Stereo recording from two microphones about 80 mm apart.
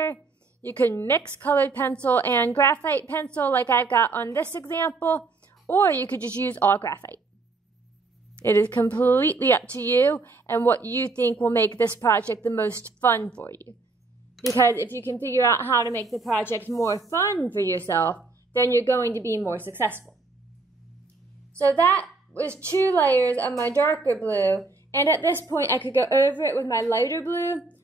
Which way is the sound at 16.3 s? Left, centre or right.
Left.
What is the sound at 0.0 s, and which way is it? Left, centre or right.
A woman's voice, left.